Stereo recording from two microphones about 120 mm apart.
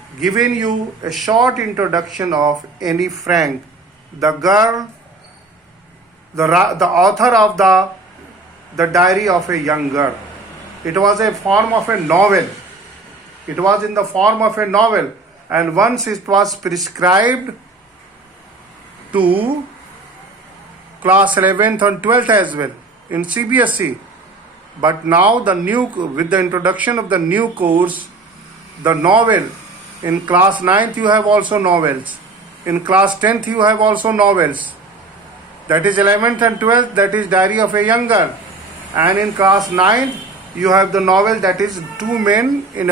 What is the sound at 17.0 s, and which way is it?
Speech, 30° right (ahead or behind).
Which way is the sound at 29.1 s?
15° right (ahead or behind).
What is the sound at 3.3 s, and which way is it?
Speech, 15° right (ahead or behind).